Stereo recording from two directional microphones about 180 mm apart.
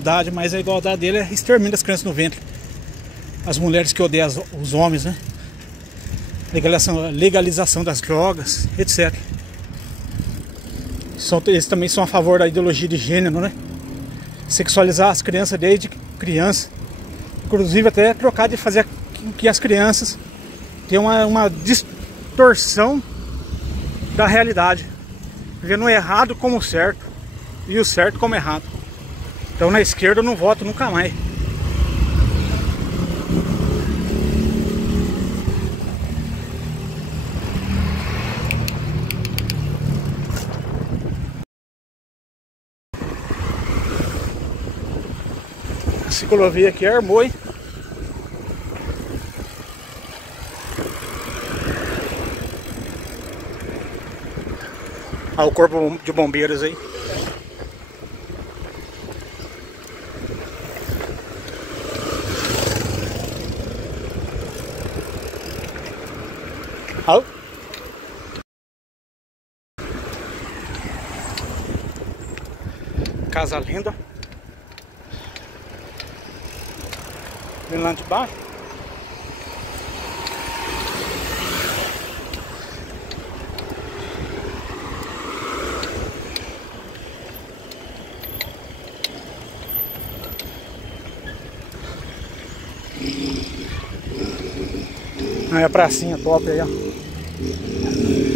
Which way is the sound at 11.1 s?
25° right (ahead or behind).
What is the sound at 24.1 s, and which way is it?
Speech, 15° right (ahead or behind).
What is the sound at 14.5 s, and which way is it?
Speech, 25° right (ahead or behind).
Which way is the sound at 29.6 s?
5° right (ahead or behind).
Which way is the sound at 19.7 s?
20° right (ahead or behind).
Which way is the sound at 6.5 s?
20° right (ahead or behind).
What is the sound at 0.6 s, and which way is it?
Speech, 5° left (ahead or behind).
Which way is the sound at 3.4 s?
25° right (ahead or behind).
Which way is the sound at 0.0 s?
20° right (ahead or behind).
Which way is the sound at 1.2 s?
15° right (ahead or behind).